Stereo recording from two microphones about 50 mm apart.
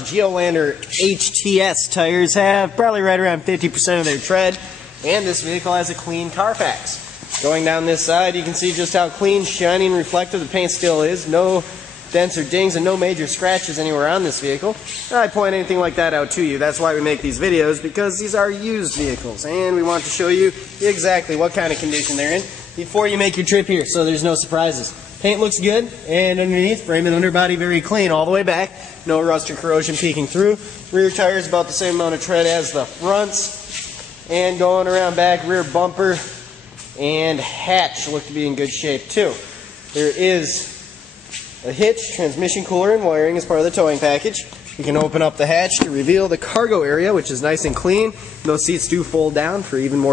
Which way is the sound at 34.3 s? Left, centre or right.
Centre.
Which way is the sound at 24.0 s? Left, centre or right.
Right.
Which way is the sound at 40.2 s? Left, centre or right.
Right.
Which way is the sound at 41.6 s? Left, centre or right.
Centre.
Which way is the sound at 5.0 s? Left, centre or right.
Right.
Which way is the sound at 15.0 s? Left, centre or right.
Centre.